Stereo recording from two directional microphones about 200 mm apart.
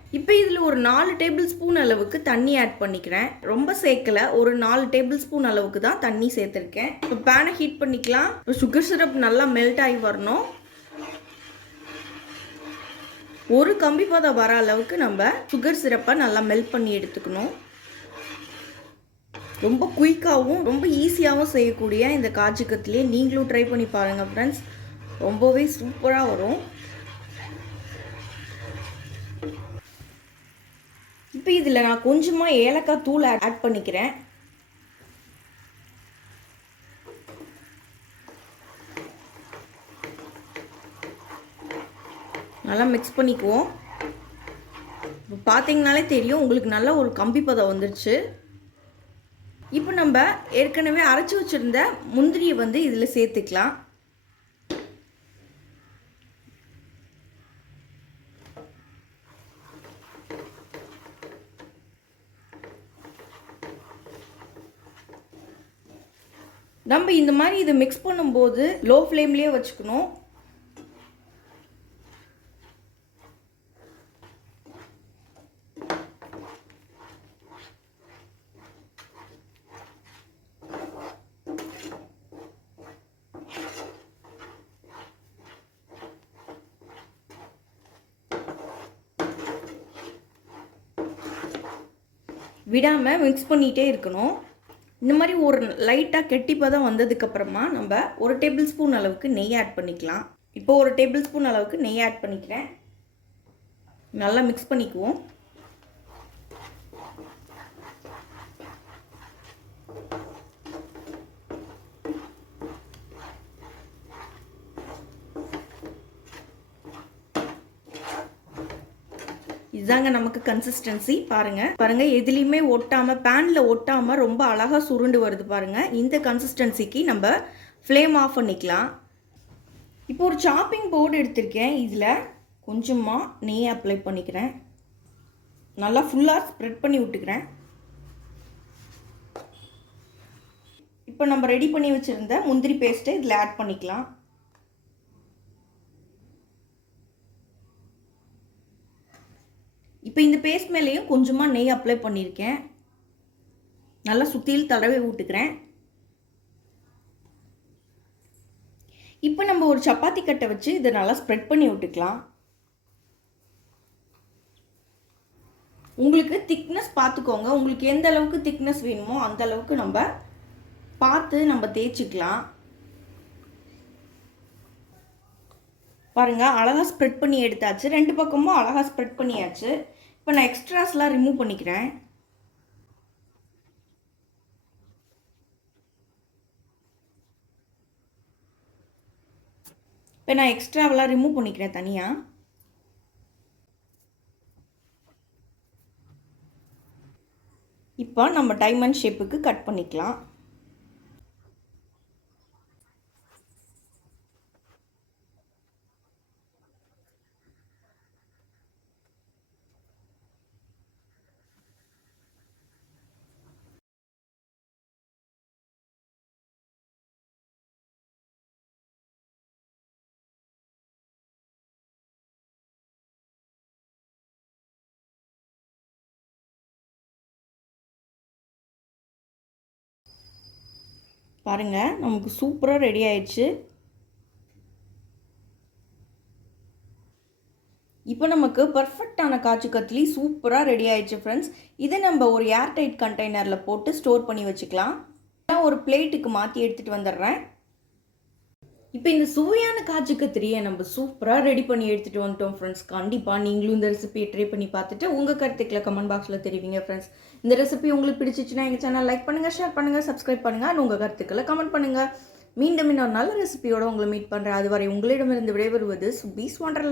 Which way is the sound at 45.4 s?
50° left (ahead or behind).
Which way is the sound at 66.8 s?
45° left (ahead or behind).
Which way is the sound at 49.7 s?
50° left (ahead or behind).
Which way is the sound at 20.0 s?
50° left (ahead or behind).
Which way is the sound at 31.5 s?
40° left (ahead or behind).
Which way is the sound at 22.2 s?
50° left (ahead or behind).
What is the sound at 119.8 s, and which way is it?
A woman's voice, 50° left (ahead or behind).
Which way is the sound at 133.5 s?
40° left (ahead or behind).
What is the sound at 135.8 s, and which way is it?
Speech, 40° left (ahead or behind).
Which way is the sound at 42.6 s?
50° left (ahead or behind).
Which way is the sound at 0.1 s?
55° left (ahead or behind).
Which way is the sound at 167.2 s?
25° left (ahead or behind).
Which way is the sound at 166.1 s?
30° left (ahead or behind).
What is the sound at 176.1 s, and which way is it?
A woman's voice, 30° left (ahead or behind).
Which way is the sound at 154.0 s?
40° left (ahead or behind).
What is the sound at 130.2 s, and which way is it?
A woman's voice, 30° left (ahead or behind).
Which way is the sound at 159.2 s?
35° left (ahead or behind).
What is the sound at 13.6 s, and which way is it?
A woman's voice, 50° left (ahead or behind).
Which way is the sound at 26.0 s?
50° left (ahead or behind).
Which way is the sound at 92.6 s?
45° left (ahead or behind).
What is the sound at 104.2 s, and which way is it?
A woman's voice, 50° left (ahead or behind).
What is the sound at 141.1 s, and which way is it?
Speech, 35° left (ahead or behind).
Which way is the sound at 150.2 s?
35° left (ahead or behind).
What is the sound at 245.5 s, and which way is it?
Speech, 30° left (ahead or behind).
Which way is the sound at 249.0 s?
30° left (ahead or behind).